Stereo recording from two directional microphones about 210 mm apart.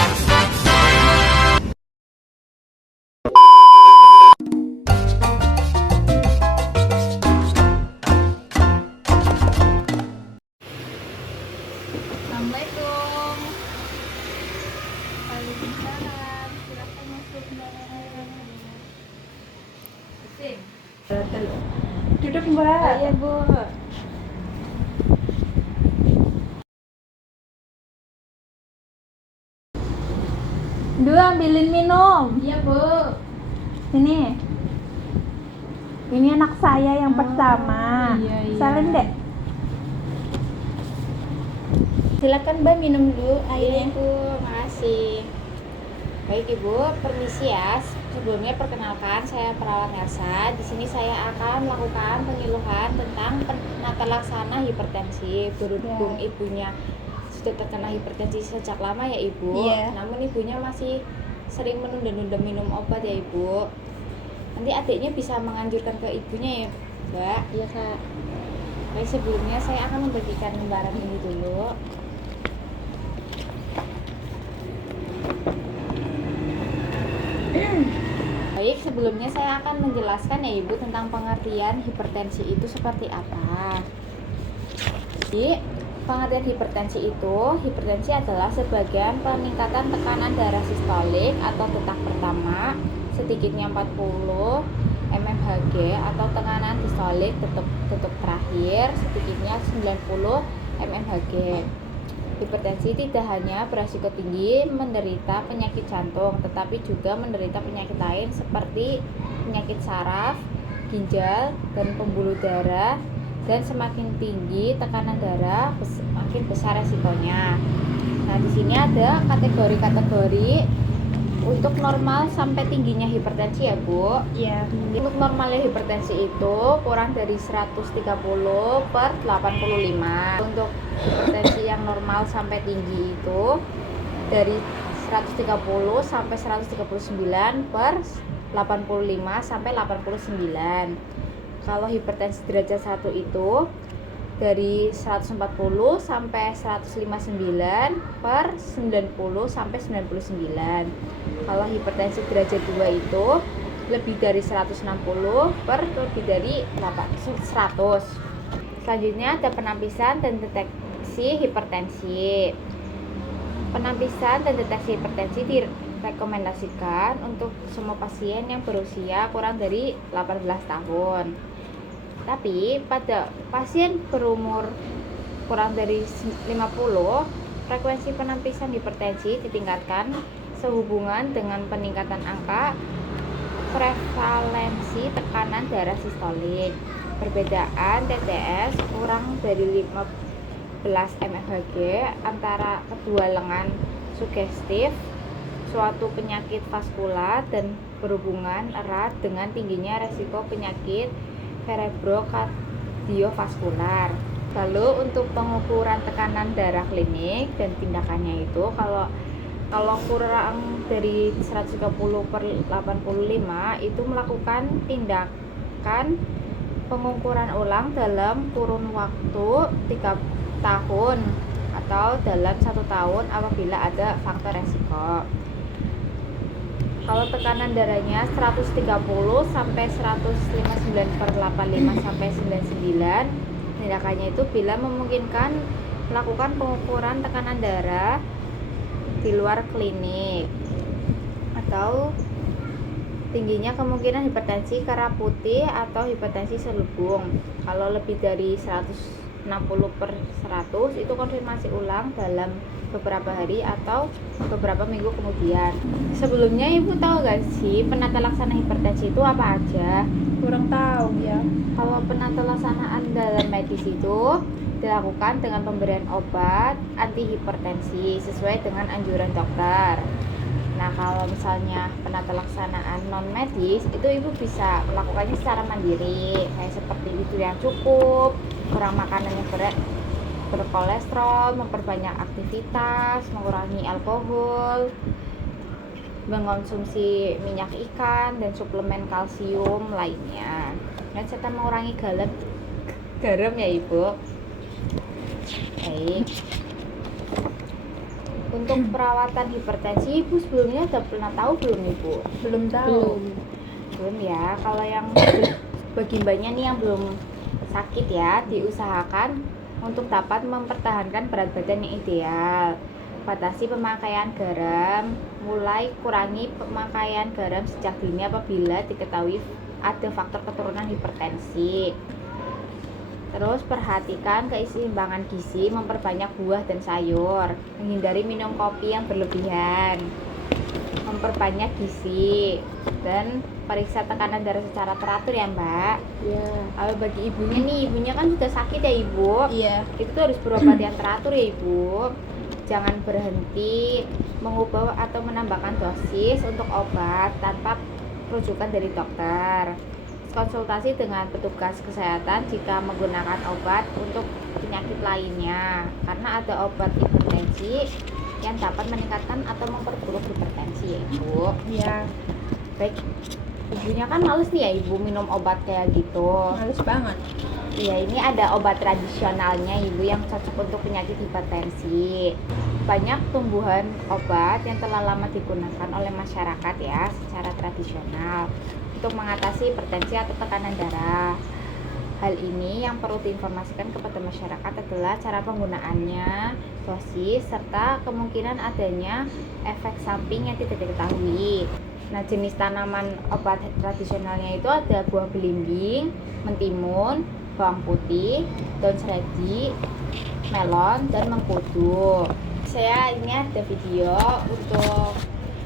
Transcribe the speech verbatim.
Assalamualaikum. Waalaikumsalam. Silakan masuk Mbak. Sim. Duduk Mbak. Oh, iya Bu. Dua ambilin minum. Iya Bu. Ini. Ini anak saya yang oh, pertama. Iya, iya. Salim dek. Silakan Mbak minum dulu airnya. Ibu, makasih. Baik Ibu, permisi ya. Sebelumnya perkenalkan, saya perawat Elsa. Di sini saya akan melakukan penyuluhan tentang penata laksana hipertensi. Berhubung ya. Ibunya sudah terkena hipertensi sejak lama ya Ibu. Ya. Namun ibunya masih sering menunda-nunda minum obat ya Ibu. Nanti adiknya bisa menganjurkan ke ibunya ya Mbak. Iya Kak. Baik, sebelumnya saya akan membagikan lembaran ini dulu. Baik, sebelumnya saya akan menjelaskan ya Ibu tentang pengertian hipertensi itu seperti apa. Jadi, pengertian hipertensi itu, hipertensi adalah sebagian peningkatan tekanan darah sistolik atau detak pertama sedikitnya empat puluh mmHg atau tekanan distolik detak, detak terakhir sedikitnya sembilan puluh mmHg. Hipertensi tidak hanya beresiko tinggi menderita penyakit jantung, tetapi juga menderita penyakit lain seperti penyakit saraf, ginjal, dan pembuluh darah. Dan semakin tinggi tekanan darah, semakin besar resikonya. Nah, di sini ada kategori-kategori untuk normal sampai tingginya hipertensi ya Bu. Iya. Untuk normalnya hipertensi itu kurang dari seratus tiga puluh per delapan puluh lima. Untuk hipertensi yang normal sampai tinggi itu dari seratus tiga puluh sampai seratus tiga puluh sembilan per delapan puluh lima sampai delapan puluh sembilan. Kalau hipertensi derajat satu itu dari seratus empat puluh sampai seratus lima puluh sembilan per sembilan puluh sampai sembilan puluh sembilan. Kalau hipertensi derajat dua itu lebih dari seratus enam puluh per lebih dari seratus. Selanjutnya ada penampisan dan deteksi hipertensi. Penampisan dan deteksi hipertensi direkomendasikan untuk semua pasien yang berusia kurang dari delapan belas tahun. Tapi pada pasien berumur kurang dari lima puluh, frekuensi penampisan hipertensi ditingkatkan sehubungan dengan peningkatan angka prevalensi tekanan darah sistolik. Perbedaan T T S kurang dari lima belas mmHg antara kedua lengan sugestif suatu penyakit vaskular dan berhubungan erat dengan tingginya resiko penyakit cerebrokardiovaskular. Lalu untuk pengukuran tekanan darah klinik dan tindakannya itu kalau kalau kurang dari seratus tiga puluh per delapan puluh lima itu melakukan tindak melakukan pengukuran ulang dalam kurun waktu tiga tahun atau dalam satu tahun apabila ada faktor resiko. Kalau tekanan darahnya seratus tiga puluh sampai seratus lima puluh sembilan per delapan puluh lima sampai sembilan puluh sembilan, tindakannya itu bila memungkinkan melakukan pengukuran tekanan darah di luar klinik, atau tingginya kemungkinan hipertensi darah putih atau hipertensi selubung. Kalau lebih dari seratus enam puluh per seratus itu konfirmasi ulang dalam beberapa hari atau beberapa minggu kemudian. Sebelumnya ibu tahu gak sih penata laksana hipertensi itu apa aja? Kurang tahu ya. Kalau penata laksanaan dalam medis itu dilakukan dengan pemberian obat antihipertensi sesuai dengan anjuran dokter. Nah, kalau misalnya penata laksanaan non medis itu ibu bisa melakukannya secara mandiri, kayak seperti tidur yang cukup, kurang makanan yang berat, berkolesterol, memperbanyak aktivitas, mengurangi alkohol, mengonsumsi minyak ikan dan suplemen kalsium lainnya, dan serta mengurangi garam garam ya ibu. Baik. Untuk perawatan hipertensi, ibu sebelumnya udah pernah tahu belum ibu? Belum tahu. Belum, belum ya. Kalau yang bagi mbaknya nih yang belum sakit ya, diusahakan untuk dapat mempertahankan berat badan yang ideal. Batasi pemakaian garam, mulai kurangi pemakaian garam sejak dini apabila diketahui ada faktor keturunan hipertensi. Terus perhatikan keseimbangan gizi, memperbanyak buah dan sayur, menghindari minum kopi yang berlebihan, memperbanyak gizi, dan periksa tekanan darah secara teratur ya mbak. Iya. Kalau bagi ibunya nih, ibunya kan sudah sakit ya ibu. Iya. Itu tuh harus berobat yang teratur ya ibu. Jangan berhenti mengubah atau menambahkan dosis untuk obat tanpa rujukan dari dokter. Konsultasi dengan petugas kesehatan jika menggunakan obat untuk penyakit lainnya, karena ada obat hipertensi yang dapat meningkatkan atau memperburuk hipertensi ya ibu. Iya. Baik, ibunya kan males nih ya ibu minum obat kayak gitu. Males banget. Iya, ini ada obat tradisionalnya ibu yang cocok untuk penyakit hipertensi. Banyak tumbuhan obat yang telah lama digunakan oleh masyarakat ya secara tradisional untuk mengatasi hipertensi atau tekanan darah. Hal ini yang perlu diinformasikan kepada masyarakat adalah cara penggunaannya, dosis, serta kemungkinan adanya efek samping yang tidak diketahui. Nah, jenis tanaman obat tradisionalnya itu ada buah belimbing, mentimun, bawang putih, daun seledri, melon, dan mengkudu. Saya ini ada video untuk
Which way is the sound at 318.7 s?
15° right (ahead or behind).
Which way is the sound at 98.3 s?
25° right (ahead or behind).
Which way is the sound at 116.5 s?
20° right (ahead or behind).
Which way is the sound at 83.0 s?
25° right (ahead or behind).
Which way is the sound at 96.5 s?
20° right (ahead or behind).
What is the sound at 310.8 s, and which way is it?
A woman's voice, 10° right (ahead or behind).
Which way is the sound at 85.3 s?
20° right (ahead or behind).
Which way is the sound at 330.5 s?
35° left (ahead or behind).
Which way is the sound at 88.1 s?
20° right (ahead or behind).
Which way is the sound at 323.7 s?
15° right (ahead or behind).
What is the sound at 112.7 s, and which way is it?
A woman's voice, 20° right (ahead or behind).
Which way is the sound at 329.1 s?
15° right (ahead or behind).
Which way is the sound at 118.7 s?
15° right (ahead or behind).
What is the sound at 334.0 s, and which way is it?
A woman's voice, 10° right (ahead or behind).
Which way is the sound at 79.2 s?
25° right (ahead or behind).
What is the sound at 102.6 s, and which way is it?
A woman's voice, 20° right (ahead or behind).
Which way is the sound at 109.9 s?
20° right (ahead or behind).